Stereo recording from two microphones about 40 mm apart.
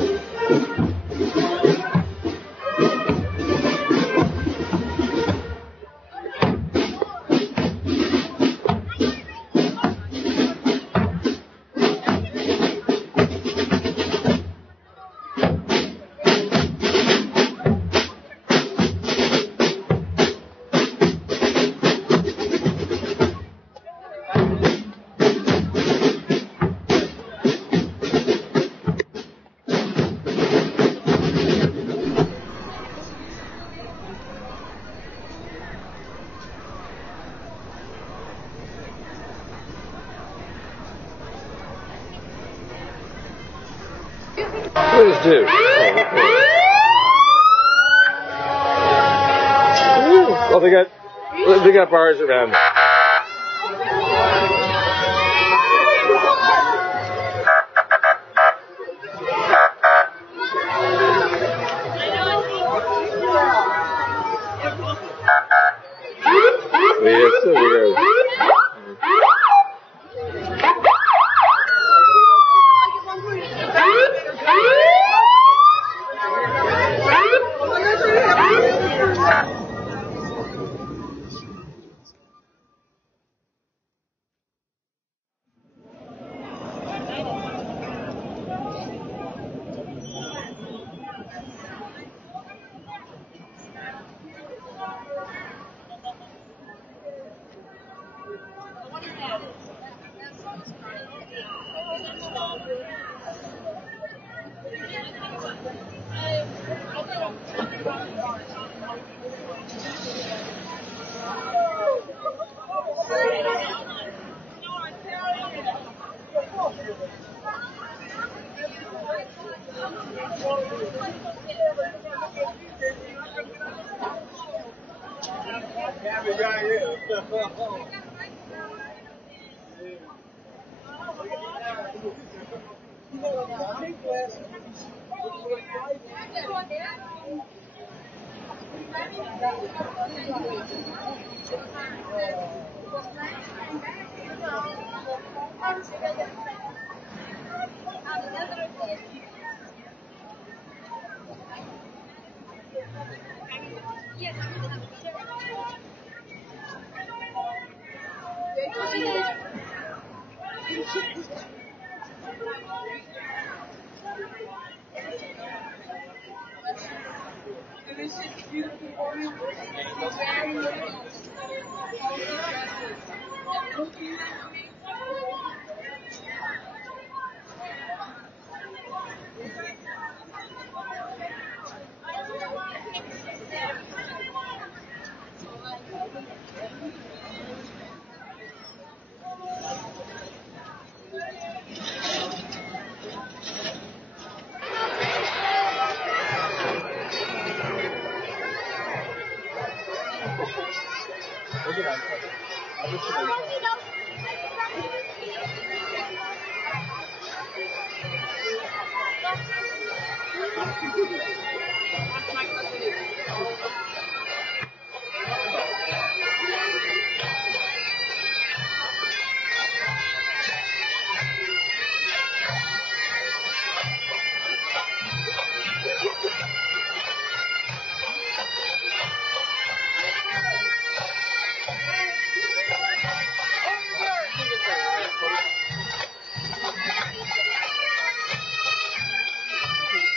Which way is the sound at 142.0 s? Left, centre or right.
Right.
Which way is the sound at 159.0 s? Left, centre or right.
Left.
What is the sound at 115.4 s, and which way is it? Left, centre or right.
Chatter, right.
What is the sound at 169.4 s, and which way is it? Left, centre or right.
Chatter, right.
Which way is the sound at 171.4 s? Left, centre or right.
Right.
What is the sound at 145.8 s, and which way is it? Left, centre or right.
Speech, right.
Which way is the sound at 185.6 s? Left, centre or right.
Right.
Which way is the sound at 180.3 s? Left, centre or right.
Right.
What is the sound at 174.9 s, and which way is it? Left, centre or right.
Children playing, right.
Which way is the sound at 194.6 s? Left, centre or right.
Centre.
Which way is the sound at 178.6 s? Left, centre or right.
Right.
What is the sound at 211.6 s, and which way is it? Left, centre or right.
Bagpipes, right.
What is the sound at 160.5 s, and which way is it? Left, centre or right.
Children playing, right.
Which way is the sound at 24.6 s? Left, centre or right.
Centre.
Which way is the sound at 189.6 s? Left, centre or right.
Right.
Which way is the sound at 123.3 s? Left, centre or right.
Right.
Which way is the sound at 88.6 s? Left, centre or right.
Right.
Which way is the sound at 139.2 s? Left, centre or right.
Right.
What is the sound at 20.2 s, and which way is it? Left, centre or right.
Drum, centre.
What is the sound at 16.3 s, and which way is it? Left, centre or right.
Music, centre.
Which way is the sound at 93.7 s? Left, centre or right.
Right.